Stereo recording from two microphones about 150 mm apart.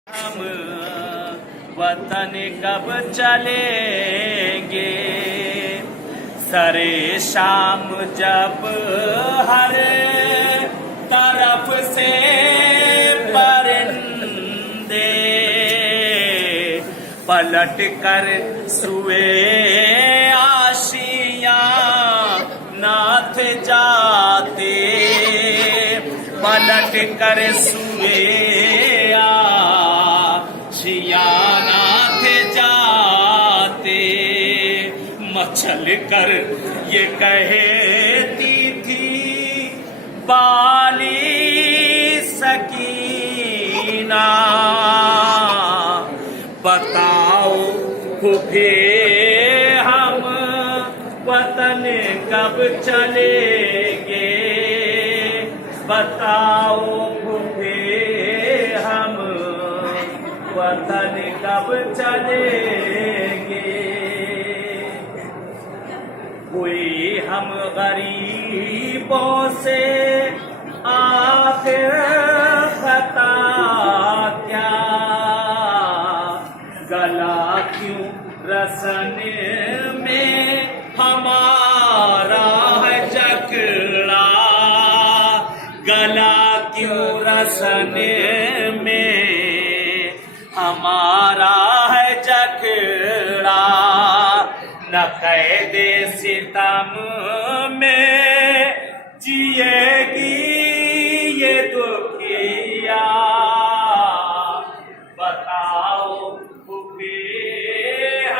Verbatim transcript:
वतन कब चलेंगे सरे शाम जब हर तरफ से परिंदे पलट कर सुए आशियां नाथ जाते पलट कर सुए नाथ जाते मचल कर ये कहती थी बाली सकीना बताओ खुफे हम वतन कब चलेंगे बताओ खुफे हम वतन कब चलेंगे कोई हम गरीबों से आखिर खता क्या गला क्यों रसन में हमारा है जकड़ा गला क्यों रसन में हमारा है जकड़ा न कैदे सितम में जिएगी ये दुखिया बताओ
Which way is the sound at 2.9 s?
5° left (ahead or behind).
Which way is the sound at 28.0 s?
20° left (ahead or behind).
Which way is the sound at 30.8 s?
35° left (ahead or behind).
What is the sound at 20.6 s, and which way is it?
A capella, 35° right (ahead or behind).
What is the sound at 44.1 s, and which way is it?
Music, centre (ahead or behind).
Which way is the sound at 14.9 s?
15° left (ahead or behind).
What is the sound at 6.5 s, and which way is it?
Chant, centre (ahead or behind).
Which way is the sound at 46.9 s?
90° right.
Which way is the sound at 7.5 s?
15° left (ahead or behind).